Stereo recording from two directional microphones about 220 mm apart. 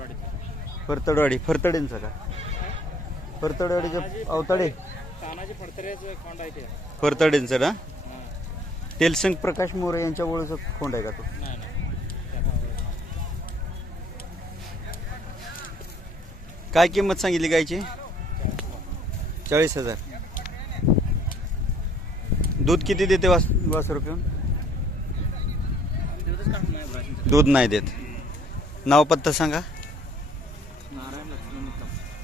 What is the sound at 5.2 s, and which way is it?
Speech, 35° left (ahead or behind).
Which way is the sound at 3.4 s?
15° left (ahead or behind).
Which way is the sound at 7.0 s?
Centre (ahead or behind).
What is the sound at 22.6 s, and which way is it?
Speech, centre (ahead or behind).